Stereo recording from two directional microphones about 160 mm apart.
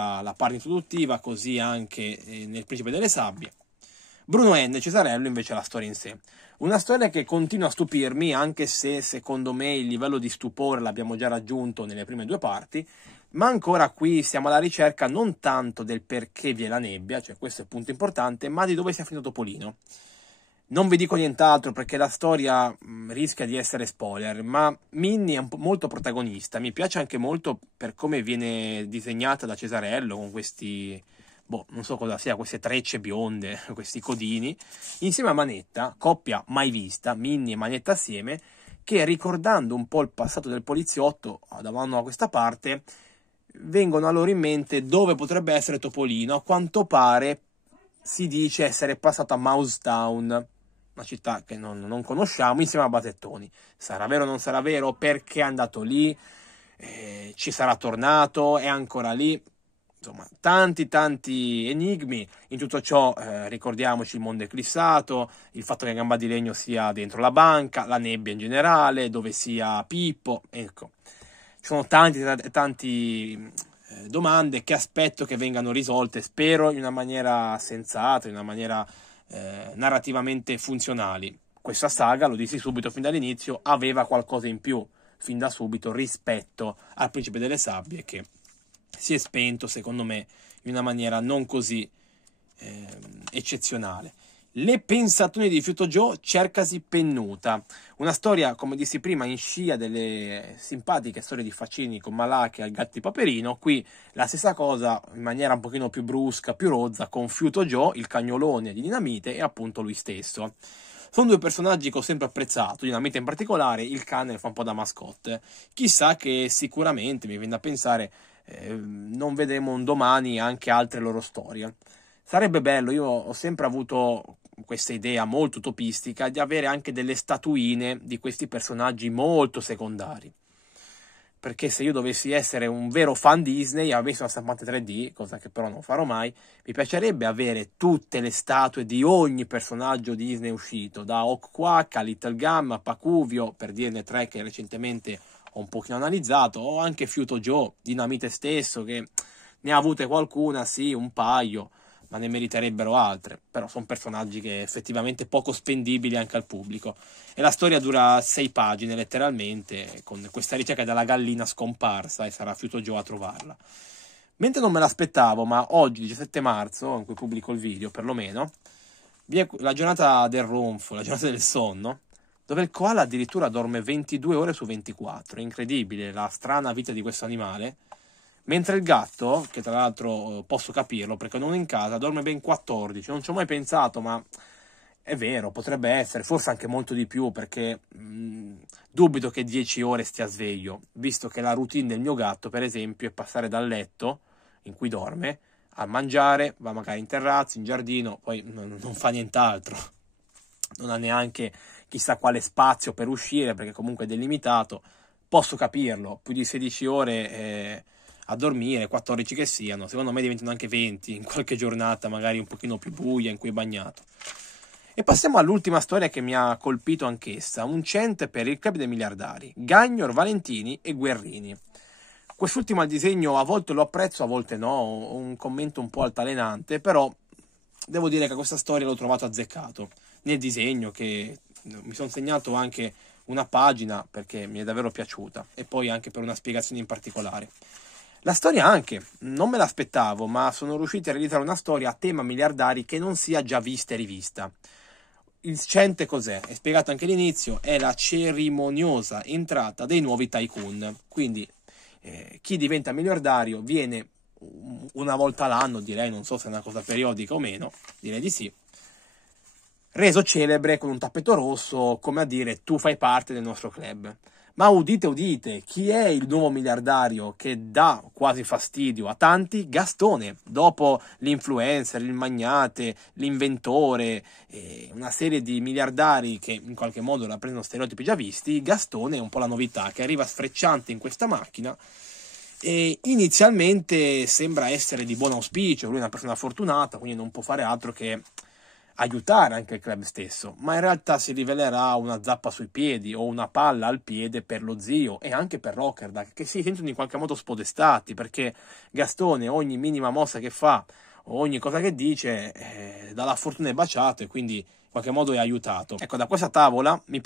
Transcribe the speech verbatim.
la parte introduttiva, così anche eh, nel Principe delle Sabbie. Bruno Enne e Cesarello invece la storia in sé. Una storia che continua a stupirmi, anche se secondo me il livello di stupore l'abbiamo già raggiunto nelle prime due parti, ma ancora qui siamo alla ricerca non tanto del perché vi è la nebbia, cioè questo è il punto importante, ma di dove sia finito Topolino. Non vi dico nient'altro perché la storia mh, rischia di essere spoiler, ma Minnie è un po' molto protagonista, mi piace anche molto per come viene disegnata da Cesarello, con questi... boh, non so cosa sia, queste trecce bionde, questi codini, insieme a Manetta, coppia mai vista, Minnie e Manetta assieme, che ricordando un po' il passato del poliziotto, davanti a questa parte, vengono a loro in mente dove potrebbe essere Topolino. A quanto pare si dice essere passato a Mouse Town, una città che non, non conosciamo, insieme a Basettoni. Sarà vero o non sarà vero? Perché è andato lì? Eh, ci sarà tornato? È ancora lì? Insomma, tanti tanti enigmi. In tutto ciò eh, ricordiamoci il mondo eclissato, il fatto che Gamba di Legno sia dentro la banca, la nebbia in generale, dove sia Pippo, ecco. Ci sono tanti tanti eh, domande che aspetto che vengano risolte, spero in una maniera sensata, in una maniera eh, narrativamente funzionali. Questa saga, lo dissi subito fin dall'inizio, aveva qualcosa in più fin da subito rispetto al Principe delle Sabbie, che si è spento, secondo me, in una maniera non così eh, eccezionale. Le pensatoni di Fiuto Joe, cercasi pennuta. Una storia, come dissi prima, in scia delle simpatiche storie di Facini con Malache al Gatto di Paperino. Qui la stessa cosa, in maniera un pochino più brusca, più rozza, con Fiuto Joe, il cagnolone di Dinamite e appunto lui stesso. Sono due personaggi che ho sempre apprezzato, Dinamite in particolare, il cane fa un po' da mascotte. Chissà che sicuramente, mi viene da pensare, eh, non vedremo un domani anche altre loro storie. Sarebbe bello, io ho sempre avuto questa idea molto utopistica di avere anche delle statuine di questi personaggi molto secondari. Perché se io dovessi essere un vero fan Disney, avessi una stampante tre D, cosa che però non farò mai, mi piacerebbe avere tutte le statue di ogni personaggio Disney uscito, da Hawk Quack a Little Gum a Pacuvio, per dirne tre che recentemente ho un pochino analizzato, o anche Fiuto Joe, Dinamite stesso, che ne ha avute qualcuna, sì, un paio, ma ne meriterebbero altre, però sono personaggi che effettivamente poco spendibili anche al pubblico. E la storia dura sei pagine letteralmente, con questa ricerca della gallina scomparsa, e sarà Fiuto Joe a trovarla. Mentre non me l'aspettavo, ma oggi, diciassette marzo, in cui pubblico il video perlomeno, Vi è la giornata del ronfo, la giornata del sonno, dove il koala addirittura dorme ventidue ore su ventiquattro. Incredibile la strana vita di questo animale. Mentre il gatto, che tra l'altro posso capirlo perché non è in casa, dorme ben quattordici. Non ci ho mai pensato, ma è vero, potrebbe essere, forse anche molto di più, perché mh, dubito che dieci ore stia sveglio, visto che la routine del mio gatto, per esempio, è passare dal letto in cui dorme a mangiare, va magari in terrazzo, in giardino, poi non, non fa nient'altro. Non ha neanche chissà quale spazio per uscire, perché comunque è delimitato. Posso capirlo, più di sedici ore eh, a dormire, quattordici che siano, secondo me diventano anche venti in qualche giornata magari un pochino più buia in cui è bagnato. E passiamo all'ultima storia che mi ha colpito anch'essa, un cento per il club dei miliardari, Gagnor, Valentini e Guerrini. Quest'ultimo disegno a volte lo apprezzo, a volte no, un commento un po' altalenante, però devo dire che questa storia l'ho trovato azzeccato nel disegno, che mi sono segnato anche una pagina perché mi è davvero piaciuta, e poi anche per una spiegazione in particolare. La storia anche, non me l'aspettavo, ma sono riusciti a realizzare una storia a tema miliardari che non sia già vista e rivista. Il cento cos'è? È spiegato anche all'inizio, è la cerimoniosa entrata dei nuovi tycoon. Quindi eh, chi diventa miliardario viene una volta l'anno, direi, non so se è una cosa periodica o meno, direi di sì, reso celebre con un tappeto rosso, come a dire tu fai parte del nostro club. Ma udite udite, chi è il nuovo miliardario che dà quasi fastidio a tanti? Gastone. Dopo l'influencer, il magnate, l'inventore, eh, una serie di miliardari che in qualche modo rappresentano stereotipi già visti, Gastone è un po' la novità, che arriva sfrecciante in questa macchina e inizialmente sembra essere di buon auspicio. Lui è una persona fortunata, quindi non può fare altro che aiutare anche il club stesso, ma in realtà si rivelerà una zappa sui piedi o una palla al piede per lo zio e anche per Rockerdale, che si sentono in qualche modo spodestati, perché Gastone ogni minima mossa che fa o ogni cosa che dice eh, dà la fortuna è baciato e quindi in qualche modo è aiutato. Ecco, da questa tavola mi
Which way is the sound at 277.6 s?
Centre (ahead or behind).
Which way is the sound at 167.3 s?
30° left (ahead or behind).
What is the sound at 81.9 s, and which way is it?
Speech, 5° left (ahead or behind).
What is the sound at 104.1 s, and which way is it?
Speech, 15° left (ahead or behind).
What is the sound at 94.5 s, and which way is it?
Speech, 40° right (ahead or behind).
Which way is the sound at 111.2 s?
40° right (ahead or behind).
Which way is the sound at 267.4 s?
10° left (ahead or behind).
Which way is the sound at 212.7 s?
55° right (ahead or behind).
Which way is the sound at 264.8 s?
20° left (ahead or behind).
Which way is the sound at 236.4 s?
45° right (ahead or behind).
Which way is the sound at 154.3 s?
15° right (ahead or behind).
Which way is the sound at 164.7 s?
20° right (ahead or behind).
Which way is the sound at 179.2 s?
30° right (ahead or behind).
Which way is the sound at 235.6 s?
35° right (ahead or behind).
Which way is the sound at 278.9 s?
20° right (ahead or behind).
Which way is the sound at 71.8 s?
10° left (ahead or behind).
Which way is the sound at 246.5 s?
40° right (ahead or behind).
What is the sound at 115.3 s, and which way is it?
Speech, 40° right (ahead or behind).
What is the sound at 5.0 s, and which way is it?
Speech, 25° right (ahead or behind).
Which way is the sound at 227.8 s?
20° right (ahead or behind).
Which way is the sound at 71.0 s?
15° left (ahead or behind).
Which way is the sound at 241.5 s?
15° left (ahead or behind).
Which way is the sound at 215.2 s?
15° right (ahead or behind).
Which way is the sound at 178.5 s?
5° right (ahead or behind).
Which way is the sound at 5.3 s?
5° right (ahead or behind).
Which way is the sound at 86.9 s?
25° right (ahead or behind).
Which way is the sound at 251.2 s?
15° right (ahead or behind).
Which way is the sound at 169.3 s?
40° right (ahead or behind).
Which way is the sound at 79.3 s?
45° right (ahead or behind).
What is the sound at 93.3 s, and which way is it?
Speech, 40° right (ahead or behind).